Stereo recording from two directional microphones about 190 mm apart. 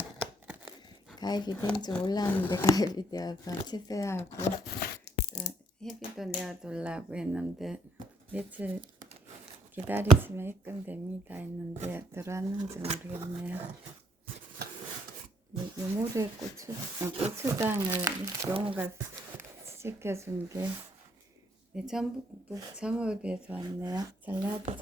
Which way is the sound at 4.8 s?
60° left (ahead or behind).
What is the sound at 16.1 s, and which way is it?
Speech, 15° right (ahead or behind).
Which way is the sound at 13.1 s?
10° right (ahead or behind).